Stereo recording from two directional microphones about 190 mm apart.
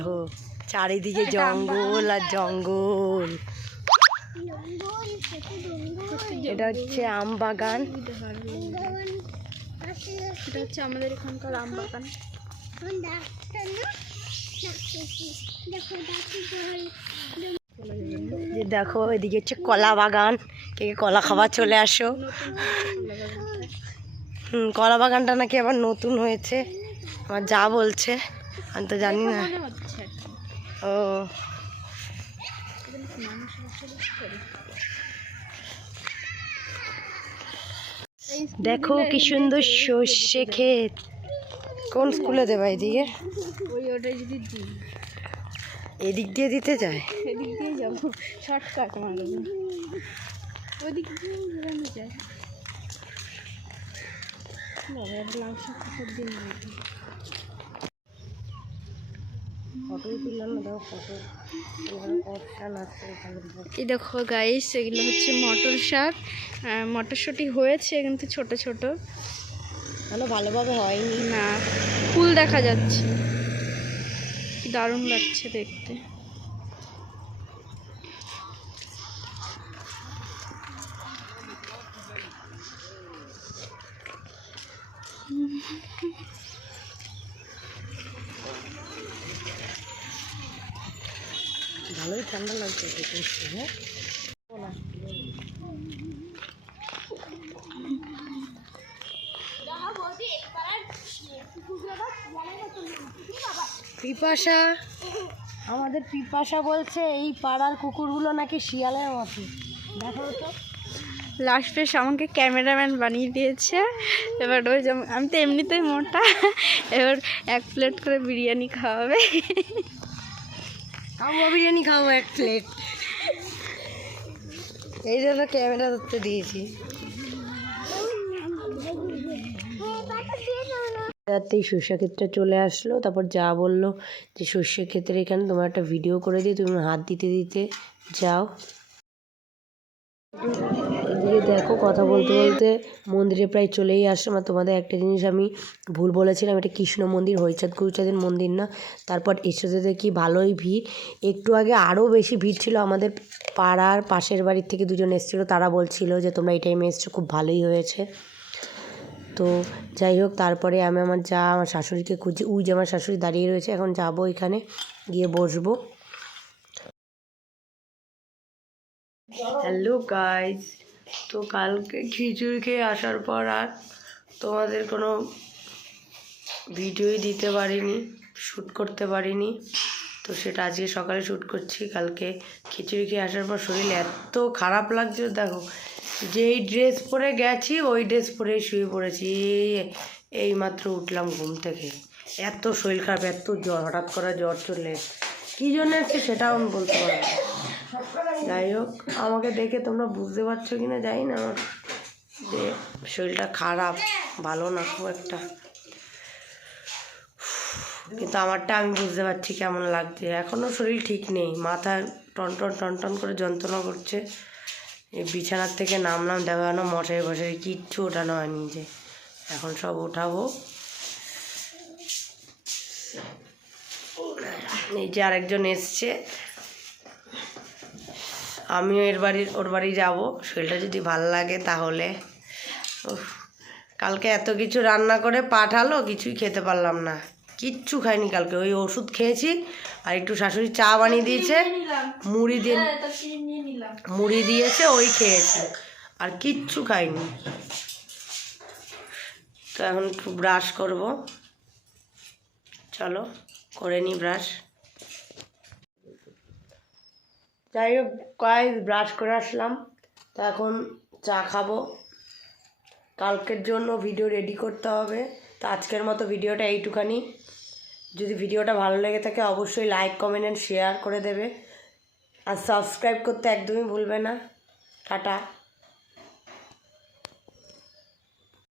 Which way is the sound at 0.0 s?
15° right (ahead or behind).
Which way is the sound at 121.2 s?
60° left (ahead or behind).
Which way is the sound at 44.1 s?
50° right (ahead or behind).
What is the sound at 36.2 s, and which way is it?
Children playing, 60° left (ahead or behind).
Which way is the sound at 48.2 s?
50° right (ahead or behind).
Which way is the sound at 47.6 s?
45° right (ahead or behind).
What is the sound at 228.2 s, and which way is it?
Speech, centre (ahead or behind).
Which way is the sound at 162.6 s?
15° right (ahead or behind).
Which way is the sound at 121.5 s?
70° left (ahead or behind).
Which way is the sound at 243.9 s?
5° left (ahead or behind).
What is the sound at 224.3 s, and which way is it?
Speech, centre (ahead or behind).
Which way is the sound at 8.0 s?
45° right (ahead or behind).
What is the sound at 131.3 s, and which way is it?
Speech, 20° right (ahead or behind).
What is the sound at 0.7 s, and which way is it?
A woman's voice, 10° right (ahead or behind).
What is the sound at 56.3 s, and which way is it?
Speech, 10° right (ahead or behind).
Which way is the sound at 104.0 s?
60° left (ahead or behind).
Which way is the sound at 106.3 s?
35° left (ahead or behind).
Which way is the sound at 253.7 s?
Centre (ahead or behind).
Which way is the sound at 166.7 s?
25° right (ahead or behind).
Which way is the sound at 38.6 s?
5° left (ahead or behind).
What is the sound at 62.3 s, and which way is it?
Speech, centre (ahead or behind).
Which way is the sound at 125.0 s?
55° left (ahead or behind).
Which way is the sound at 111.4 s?
15° left (ahead or behind).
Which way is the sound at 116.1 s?
Centre (ahead or behind).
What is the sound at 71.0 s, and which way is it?
Speech, 55° right (ahead or behind).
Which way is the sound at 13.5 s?
35° right (ahead or behind).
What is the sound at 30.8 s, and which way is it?
Speech, centre (ahead or behind).